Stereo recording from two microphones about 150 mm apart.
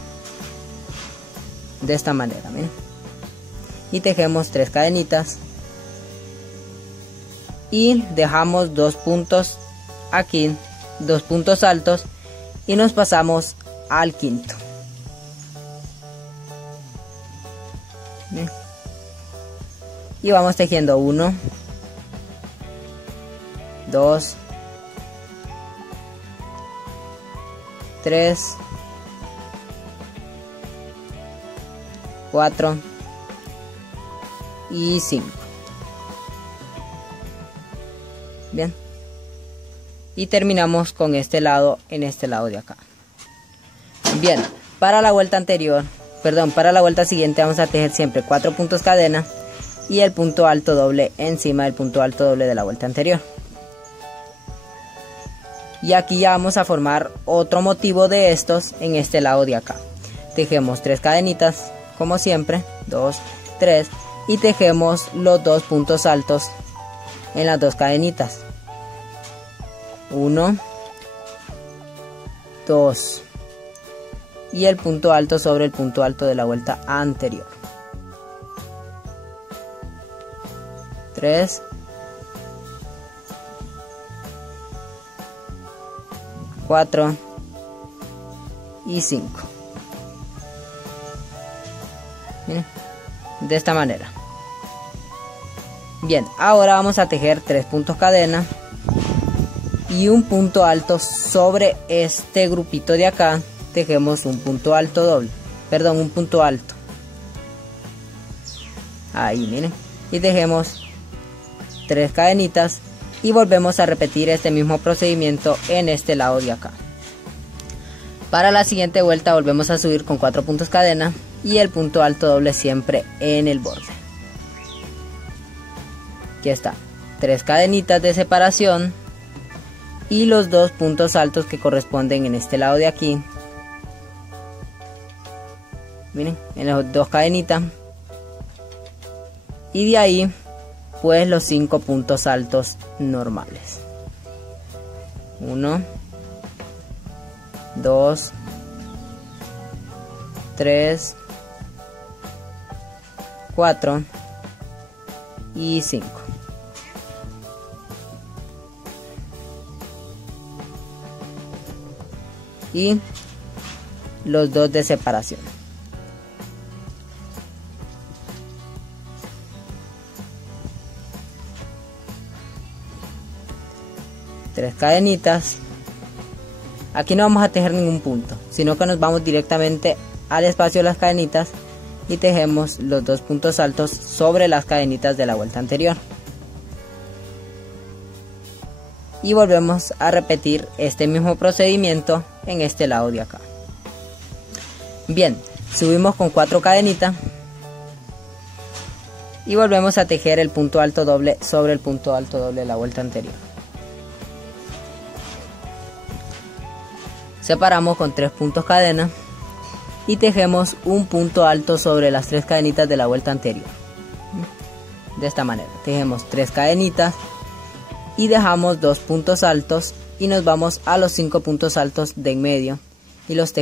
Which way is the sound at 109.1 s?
15° left (ahead or behind).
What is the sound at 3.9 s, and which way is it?
Speech, 15° left (ahead or behind).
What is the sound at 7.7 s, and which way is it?
Speech, 20° left (ahead or behind).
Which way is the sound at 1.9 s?
20° left (ahead or behind).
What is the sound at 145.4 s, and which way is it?
Speech, 5° left (ahead or behind).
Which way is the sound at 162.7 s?
20° left (ahead or behind).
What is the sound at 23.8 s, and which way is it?
Speech, 20° left (ahead or behind).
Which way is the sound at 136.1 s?
10° left (ahead or behind).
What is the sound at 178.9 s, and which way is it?
Speech, 15° left (ahead or behind).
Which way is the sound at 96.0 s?
5° left (ahead or behind).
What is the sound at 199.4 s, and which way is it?
Speech, 10° left (ahead or behind).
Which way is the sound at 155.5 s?
15° left (ahead or behind).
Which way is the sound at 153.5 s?
15° left (ahead or behind).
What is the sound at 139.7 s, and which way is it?
Speech, 15° left (ahead or behind).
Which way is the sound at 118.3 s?
5° left (ahead or behind).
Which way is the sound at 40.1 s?
10° left (ahead or behind).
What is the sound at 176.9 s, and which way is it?
Speech, 15° left (ahead or behind).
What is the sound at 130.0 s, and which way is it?
Speech, 10° left (ahead or behind).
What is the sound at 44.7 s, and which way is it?
Speech, 15° left (ahead or behind).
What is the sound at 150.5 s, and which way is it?
Speech, 15° left (ahead or behind).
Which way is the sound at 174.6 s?
15° left (ahead or behind).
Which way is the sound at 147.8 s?
15° left (ahead or behind).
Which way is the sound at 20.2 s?
15° left (ahead or behind).